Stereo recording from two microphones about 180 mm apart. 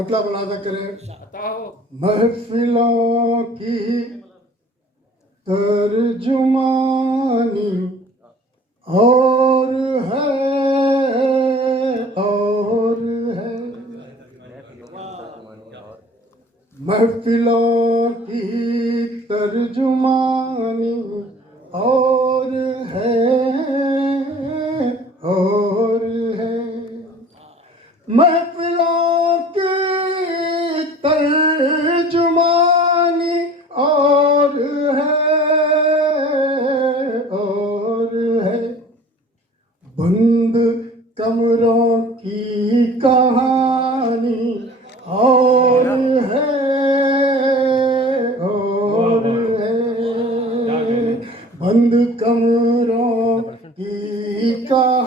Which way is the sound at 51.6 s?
30° right (ahead or behind).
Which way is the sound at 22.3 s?
30° right (ahead or behind).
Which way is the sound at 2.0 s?
30° right (ahead or behind).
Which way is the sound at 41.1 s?
30° right (ahead or behind).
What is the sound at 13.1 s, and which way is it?
Carnatic music, 30° right (ahead or behind).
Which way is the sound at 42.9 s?
30° right (ahead or behind).